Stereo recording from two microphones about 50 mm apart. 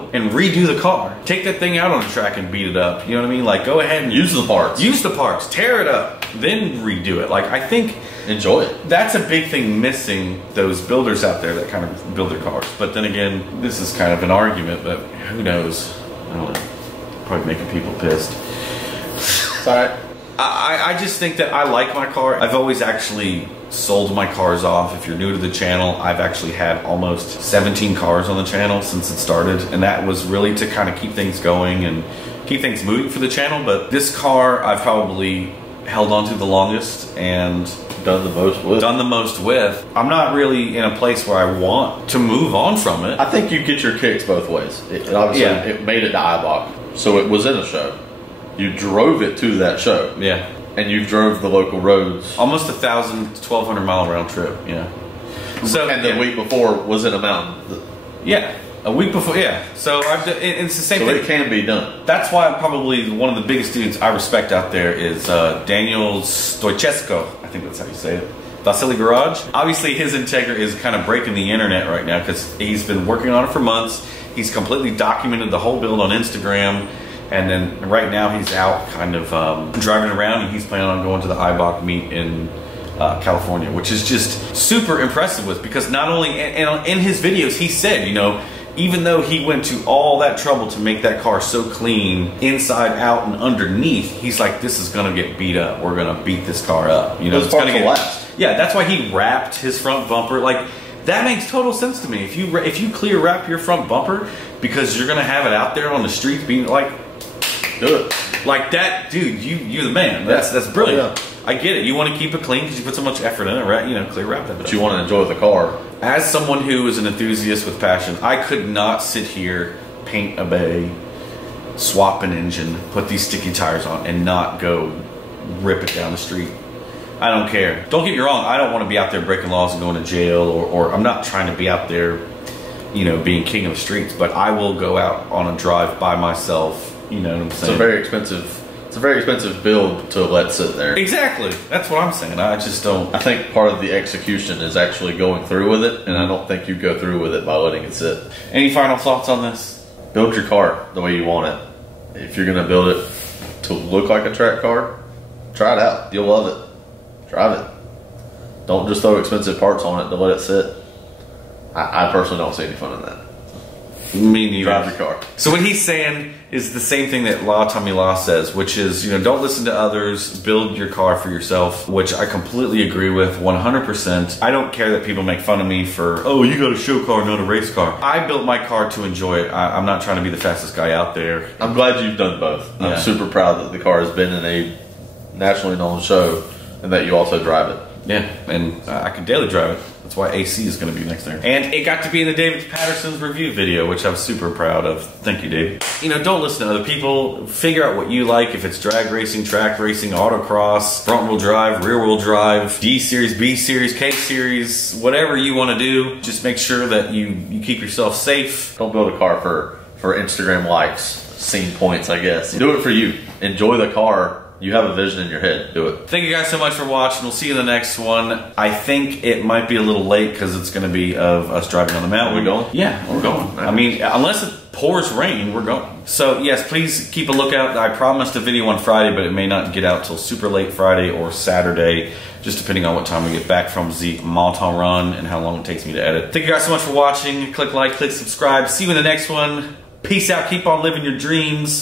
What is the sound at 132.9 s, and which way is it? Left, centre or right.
Speech, centre.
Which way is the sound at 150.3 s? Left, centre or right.
Centre.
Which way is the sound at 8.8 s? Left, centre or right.
Centre.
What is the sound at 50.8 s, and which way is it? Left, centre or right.
Speech, centre.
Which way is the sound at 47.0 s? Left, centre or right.
Right.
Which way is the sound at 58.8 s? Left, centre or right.
Centre.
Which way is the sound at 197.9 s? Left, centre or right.
Centre.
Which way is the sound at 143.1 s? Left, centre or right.
Centre.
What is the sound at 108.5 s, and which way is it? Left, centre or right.
Speech, centre.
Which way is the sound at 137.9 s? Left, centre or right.
Right.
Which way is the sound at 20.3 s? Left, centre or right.
Centre.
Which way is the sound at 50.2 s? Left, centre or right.
Centre.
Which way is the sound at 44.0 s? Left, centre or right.
Right.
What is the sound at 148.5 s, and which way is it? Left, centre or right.
Speech, centre.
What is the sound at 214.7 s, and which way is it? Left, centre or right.
A man's voice, right.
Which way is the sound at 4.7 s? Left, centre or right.
Centre.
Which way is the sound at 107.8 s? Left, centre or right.
Right.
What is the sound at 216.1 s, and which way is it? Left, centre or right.
Speech, centre.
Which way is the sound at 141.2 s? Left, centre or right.
Centre.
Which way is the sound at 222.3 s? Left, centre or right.
Centre.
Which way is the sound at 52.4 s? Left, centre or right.
Centre.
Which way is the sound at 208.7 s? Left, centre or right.
Centre.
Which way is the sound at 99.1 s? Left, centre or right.
Centre.